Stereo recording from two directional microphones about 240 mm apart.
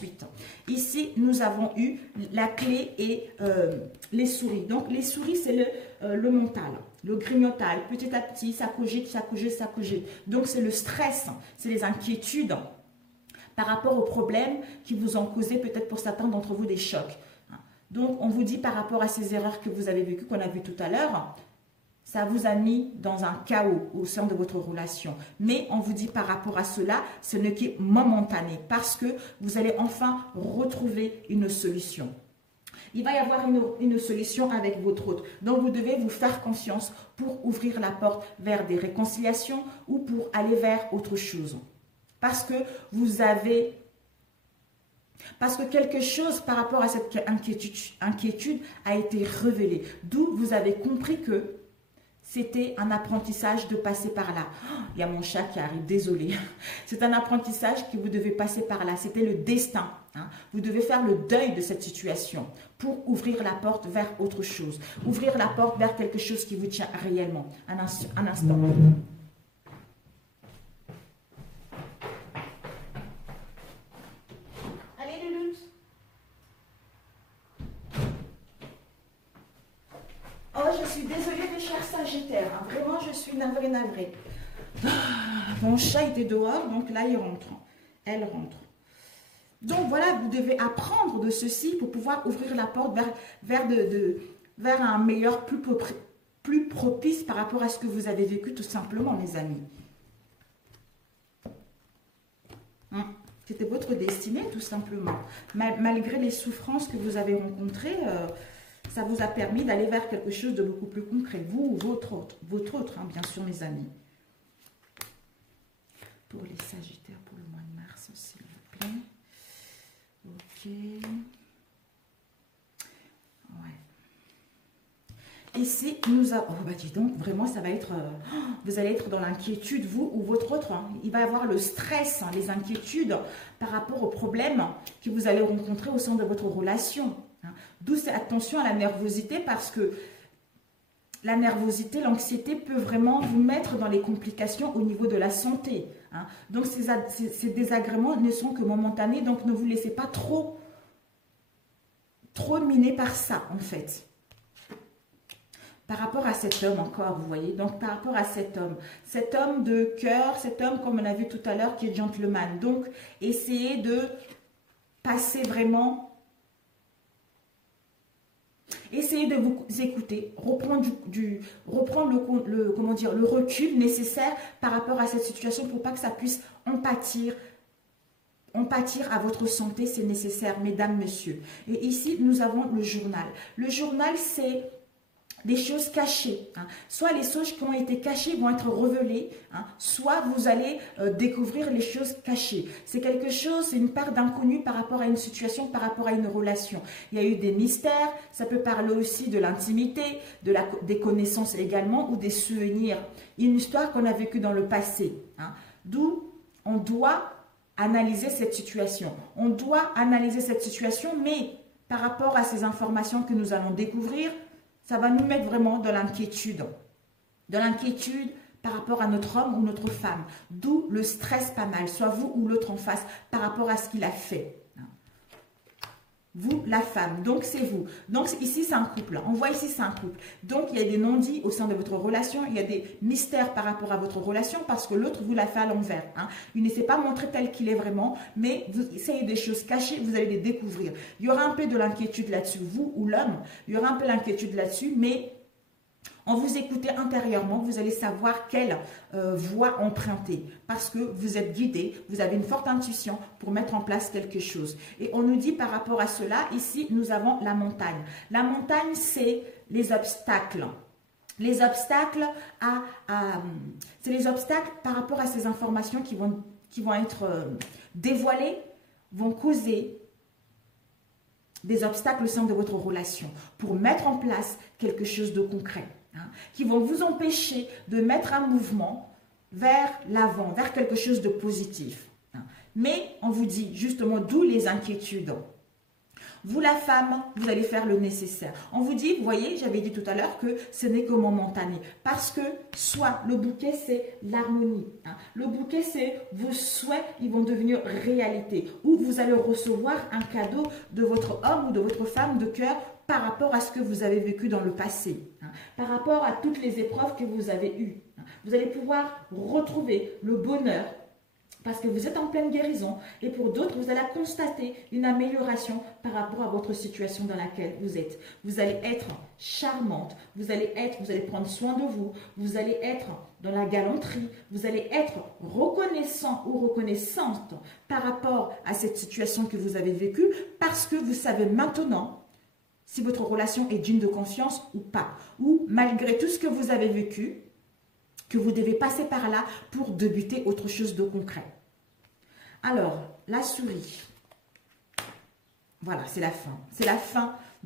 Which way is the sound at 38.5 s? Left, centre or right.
Right.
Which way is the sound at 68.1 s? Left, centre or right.
Right.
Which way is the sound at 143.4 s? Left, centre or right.
Right.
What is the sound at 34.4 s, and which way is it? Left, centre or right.
A woman's voice, right.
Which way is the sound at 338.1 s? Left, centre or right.
Right.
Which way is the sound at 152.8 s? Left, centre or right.
Right.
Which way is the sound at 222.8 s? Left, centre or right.
Right.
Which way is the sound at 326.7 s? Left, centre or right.
Right.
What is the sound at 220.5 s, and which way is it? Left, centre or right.
A woman's voice, right.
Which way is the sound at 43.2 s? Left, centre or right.
Right.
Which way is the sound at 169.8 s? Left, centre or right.
Right.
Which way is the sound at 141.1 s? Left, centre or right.
Right.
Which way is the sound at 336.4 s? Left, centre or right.
Right.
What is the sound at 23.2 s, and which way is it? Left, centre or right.
A woman's voice, right.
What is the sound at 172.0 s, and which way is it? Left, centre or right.
A woman's voice, right.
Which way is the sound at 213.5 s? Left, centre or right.
Right.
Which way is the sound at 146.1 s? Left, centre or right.
Right.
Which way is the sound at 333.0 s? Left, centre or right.
Right.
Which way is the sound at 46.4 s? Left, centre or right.
Right.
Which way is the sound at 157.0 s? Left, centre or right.
Right.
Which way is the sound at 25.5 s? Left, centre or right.
Right.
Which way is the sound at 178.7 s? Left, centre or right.
Right.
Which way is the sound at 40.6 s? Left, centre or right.
Right.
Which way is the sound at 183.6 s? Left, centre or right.
Right.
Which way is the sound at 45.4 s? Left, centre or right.
Right.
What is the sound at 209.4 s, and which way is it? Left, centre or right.
A woman's voice, right.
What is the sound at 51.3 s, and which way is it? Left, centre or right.
A woman's voice, right.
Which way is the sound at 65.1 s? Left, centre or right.
Right.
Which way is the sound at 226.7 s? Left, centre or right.
Right.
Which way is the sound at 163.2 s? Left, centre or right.
Right.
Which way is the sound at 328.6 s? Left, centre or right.
Right.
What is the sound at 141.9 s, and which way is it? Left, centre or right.
A woman's voice, right.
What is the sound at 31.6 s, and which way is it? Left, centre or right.
A woman's voice, right.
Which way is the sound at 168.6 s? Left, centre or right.
Right.